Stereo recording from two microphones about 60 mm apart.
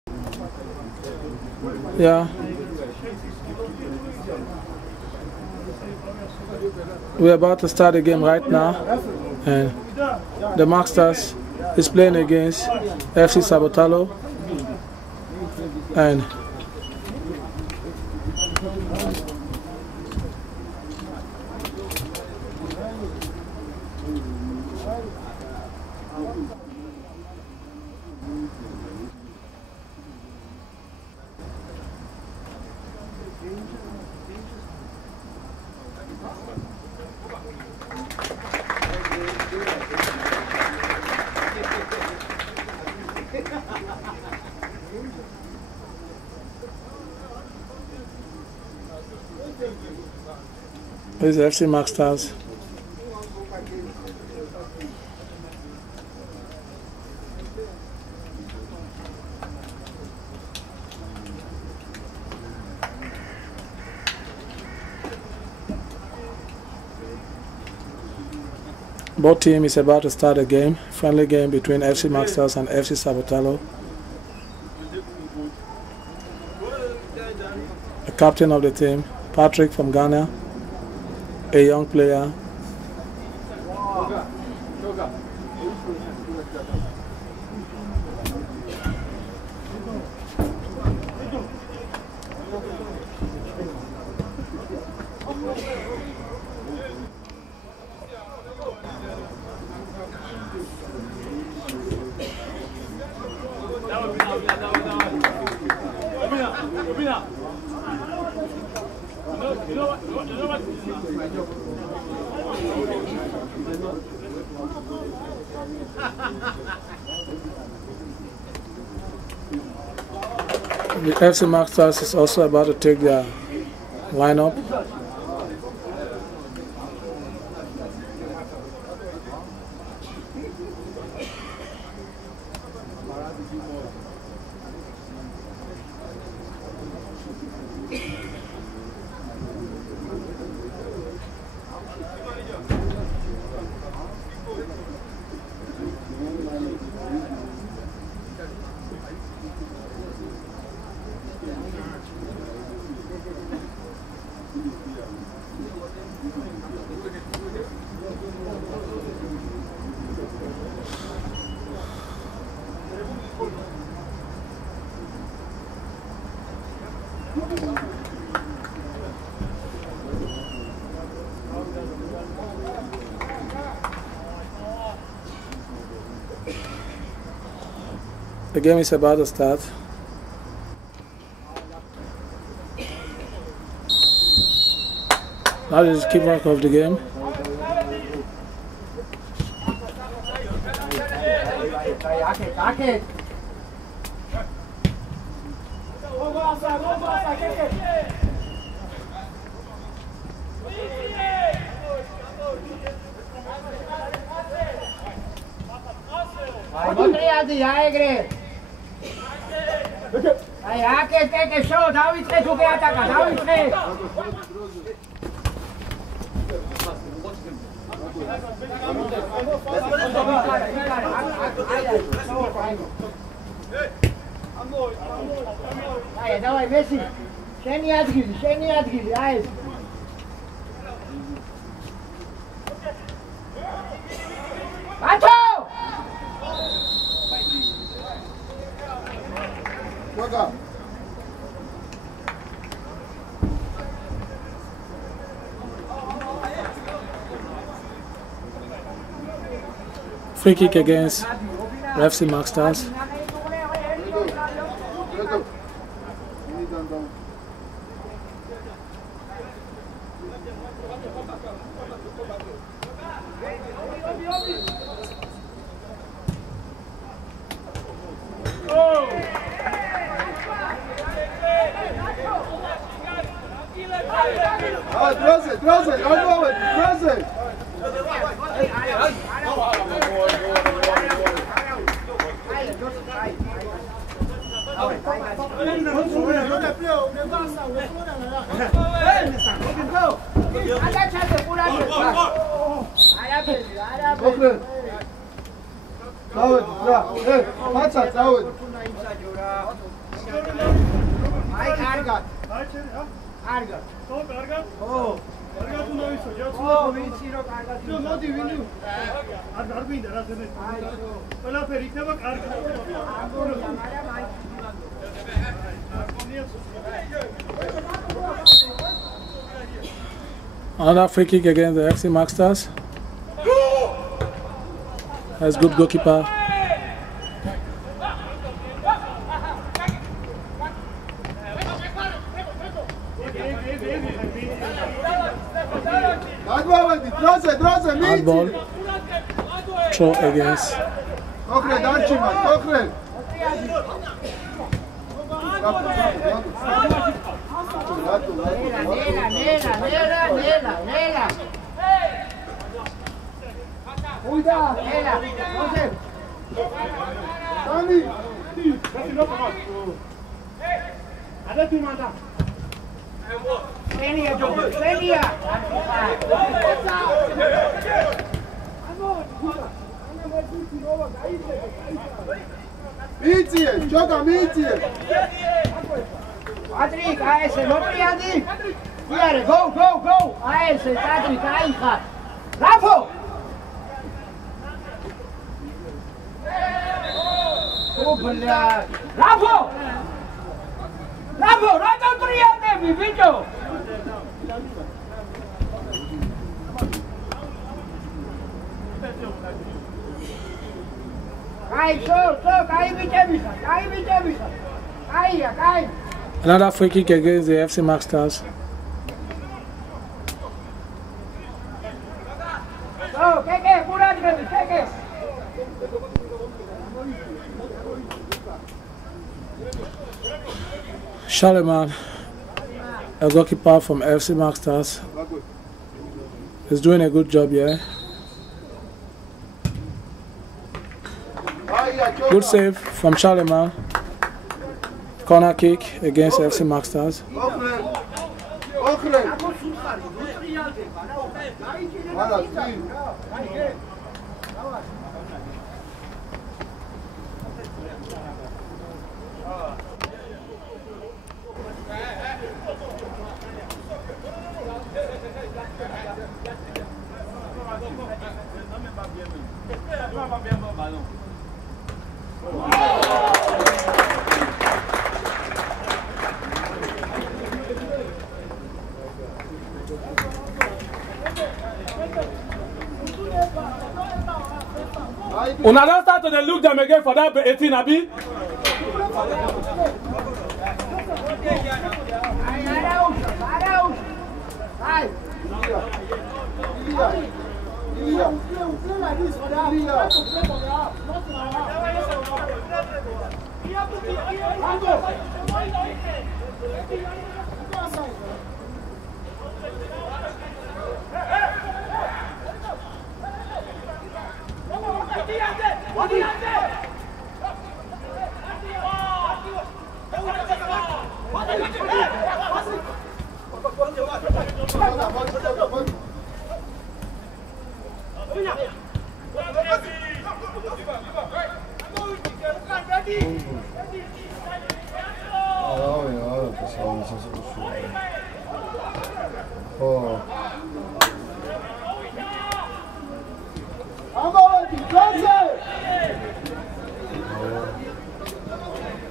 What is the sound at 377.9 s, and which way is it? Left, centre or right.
A man's voice, centre.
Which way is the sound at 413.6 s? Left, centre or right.
Centre.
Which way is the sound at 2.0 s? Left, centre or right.
Centre.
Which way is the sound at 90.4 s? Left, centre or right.
Centre.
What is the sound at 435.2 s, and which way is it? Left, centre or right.
Speech, centre.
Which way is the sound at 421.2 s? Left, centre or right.
Centre.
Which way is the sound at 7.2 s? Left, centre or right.
Centre.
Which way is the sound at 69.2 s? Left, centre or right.
Centre.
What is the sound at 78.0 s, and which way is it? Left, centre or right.
Speech, centre.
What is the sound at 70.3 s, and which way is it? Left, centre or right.
Speech, centre.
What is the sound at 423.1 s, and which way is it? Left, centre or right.
Speech, centre.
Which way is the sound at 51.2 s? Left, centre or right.
Centre.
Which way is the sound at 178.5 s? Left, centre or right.
Centre.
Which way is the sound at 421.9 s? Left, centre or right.
Centre.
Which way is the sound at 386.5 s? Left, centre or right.
Centre.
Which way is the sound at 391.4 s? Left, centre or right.
Centre.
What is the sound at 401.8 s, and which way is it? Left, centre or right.
A woman's voice, centre.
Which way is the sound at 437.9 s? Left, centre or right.
Centre.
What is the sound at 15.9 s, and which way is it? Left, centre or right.
Speech, centre.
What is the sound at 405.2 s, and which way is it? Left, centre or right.
A woman's voice, right.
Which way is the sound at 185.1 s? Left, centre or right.
Centre.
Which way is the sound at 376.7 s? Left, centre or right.
Centre.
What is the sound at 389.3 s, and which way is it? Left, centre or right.
A man's voice, centre.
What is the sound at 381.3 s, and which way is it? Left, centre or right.
A man's voice, centre.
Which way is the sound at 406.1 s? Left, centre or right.
Centre.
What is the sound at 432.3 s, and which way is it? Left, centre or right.
Speech, centre.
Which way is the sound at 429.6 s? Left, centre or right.
Left.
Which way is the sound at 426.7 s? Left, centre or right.
Centre.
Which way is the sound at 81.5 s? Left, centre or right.
Centre.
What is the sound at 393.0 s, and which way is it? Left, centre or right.
Speech, centre.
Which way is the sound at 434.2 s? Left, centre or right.
Right.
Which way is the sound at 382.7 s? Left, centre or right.
Centre.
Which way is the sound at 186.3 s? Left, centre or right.
Centre.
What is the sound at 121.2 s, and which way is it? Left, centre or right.
Speech, centre.